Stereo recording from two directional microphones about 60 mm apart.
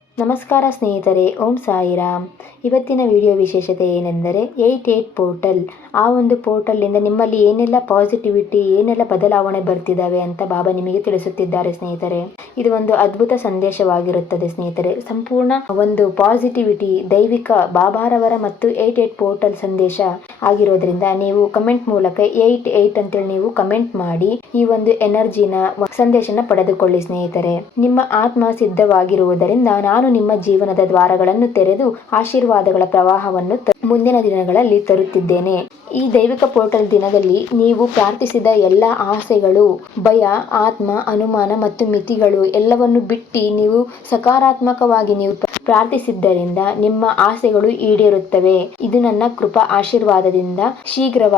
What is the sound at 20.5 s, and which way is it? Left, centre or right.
A woman's voice, left.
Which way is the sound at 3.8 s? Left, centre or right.
Left.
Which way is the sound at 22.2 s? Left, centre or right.
Left.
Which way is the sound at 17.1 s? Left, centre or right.
Left.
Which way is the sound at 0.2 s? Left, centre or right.
Left.